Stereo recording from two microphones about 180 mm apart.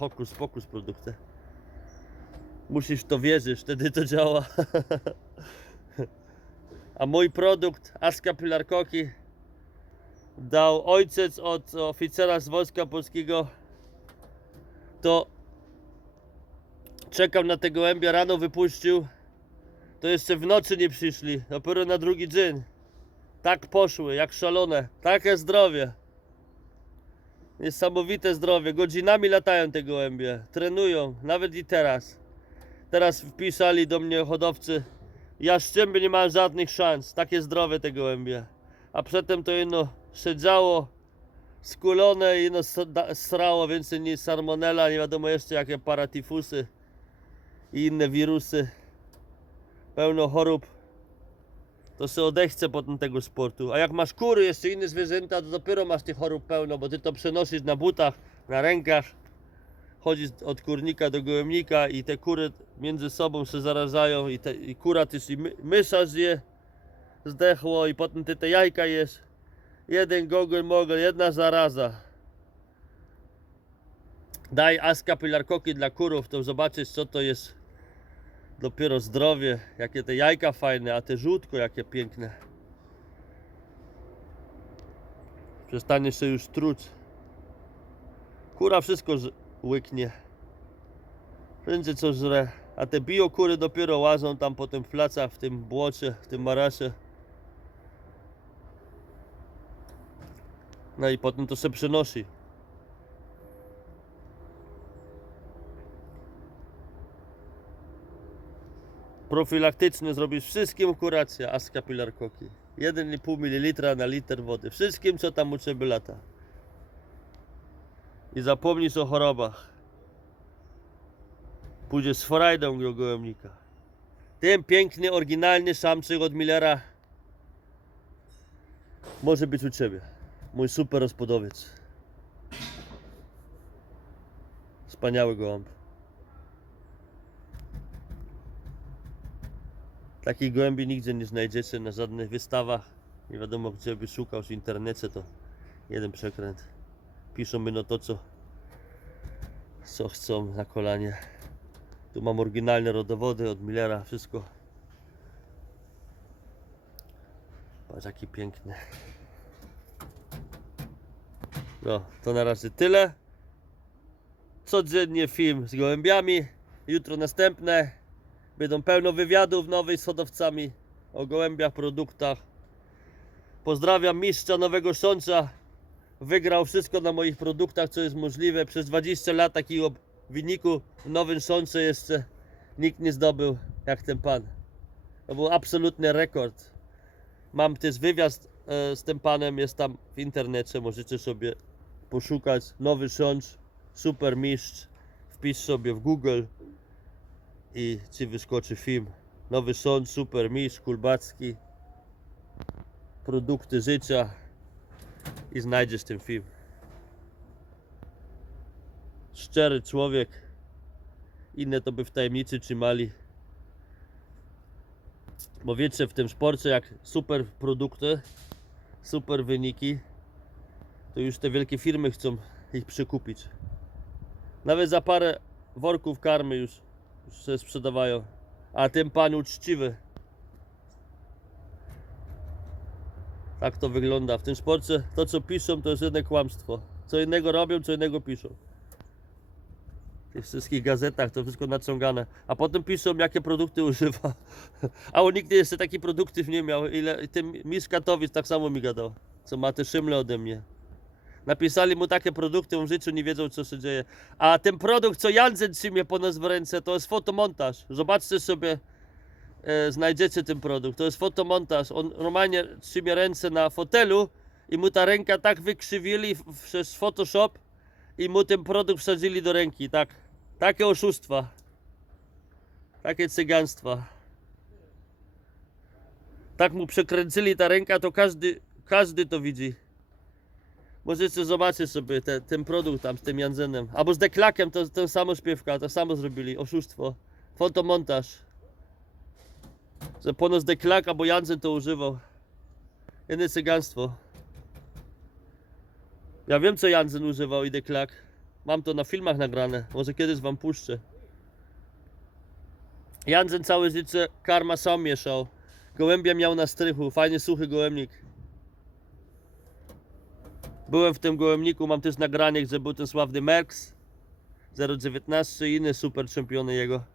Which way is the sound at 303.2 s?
10° left (ahead or behind).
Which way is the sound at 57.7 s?
5° right (ahead or behind).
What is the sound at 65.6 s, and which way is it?
A man's voice, 5° right (ahead or behind).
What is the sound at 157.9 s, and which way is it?
Speech, 5° left (ahead or behind).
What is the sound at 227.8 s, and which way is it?
A man's voice, 5° right (ahead or behind).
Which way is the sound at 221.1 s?
5° left (ahead or behind).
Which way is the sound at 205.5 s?
Centre (ahead or behind).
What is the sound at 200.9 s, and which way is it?
Speech, 10° right (ahead or behind).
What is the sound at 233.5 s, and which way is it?
Speech, 5° left (ahead or behind).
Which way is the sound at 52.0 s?
Centre (ahead or behind).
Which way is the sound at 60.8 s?
Centre (ahead or behind).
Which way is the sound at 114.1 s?
50° right (ahead or behind).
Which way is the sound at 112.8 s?
10° right (ahead or behind).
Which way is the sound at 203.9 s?
15° right (ahead or behind).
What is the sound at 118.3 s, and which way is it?
Speech, 5° left (ahead or behind).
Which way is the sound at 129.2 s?
15° right (ahead or behind).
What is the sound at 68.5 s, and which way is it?
A man's voice, 5° right (ahead or behind).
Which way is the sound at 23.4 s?
10° left (ahead or behind).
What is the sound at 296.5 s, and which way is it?
Speech, 10° left (ahead or behind).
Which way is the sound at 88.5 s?
5° left (ahead or behind).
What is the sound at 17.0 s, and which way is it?
Speech, centre (ahead or behind).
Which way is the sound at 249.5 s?
Centre (ahead or behind).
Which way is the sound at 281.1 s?
5° left (ahead or behind).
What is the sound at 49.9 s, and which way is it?
A man's voice, 5° right (ahead or behind).